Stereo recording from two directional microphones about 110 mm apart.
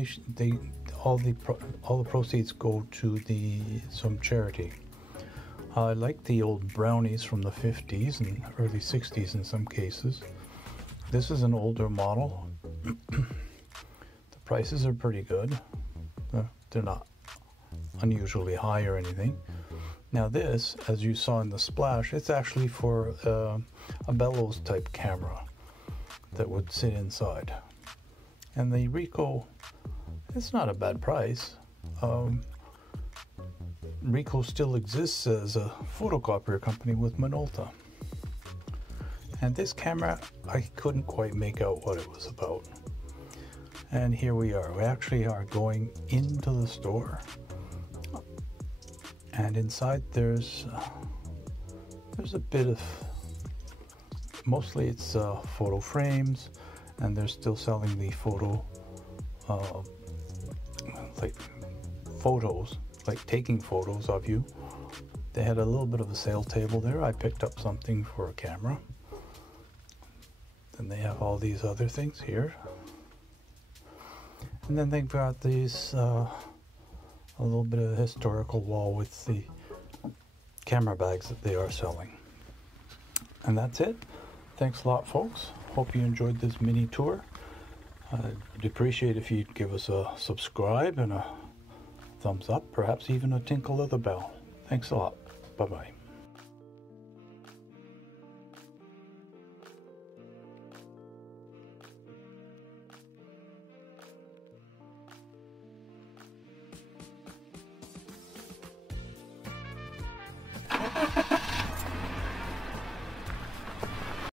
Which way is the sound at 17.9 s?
5° right (ahead or behind).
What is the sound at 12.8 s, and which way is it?
Speech, 15° right (ahead or behind).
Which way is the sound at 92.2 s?
Centre (ahead or behind).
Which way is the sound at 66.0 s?
5° right (ahead or behind).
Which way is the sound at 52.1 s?
5° right (ahead or behind).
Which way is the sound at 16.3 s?
5° right (ahead or behind).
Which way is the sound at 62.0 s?
5° right (ahead or behind).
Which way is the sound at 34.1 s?
Centre (ahead or behind).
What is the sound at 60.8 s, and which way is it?
Music, 20° right (ahead or behind).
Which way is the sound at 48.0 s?
Centre (ahead or behind).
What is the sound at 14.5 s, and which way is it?
Speech, 5° right (ahead or behind).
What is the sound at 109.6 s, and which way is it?
Music, centre (ahead or behind).